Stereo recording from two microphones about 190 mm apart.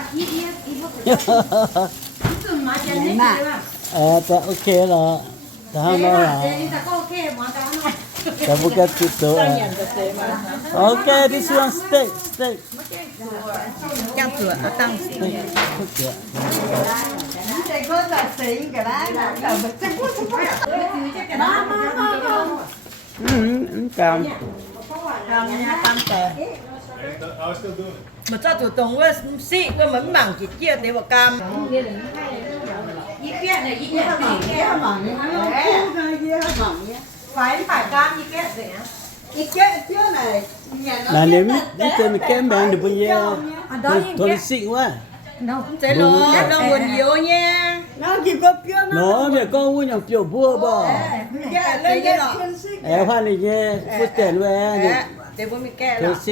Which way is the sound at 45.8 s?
70° left (ahead or behind).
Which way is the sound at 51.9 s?
60° left (ahead or behind).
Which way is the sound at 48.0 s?
45° left (ahead or behind).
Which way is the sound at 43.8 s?
10° left (ahead or behind).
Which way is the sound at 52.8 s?
20° left (ahead or behind).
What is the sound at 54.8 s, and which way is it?
A woman's voice, 60° left (ahead or behind).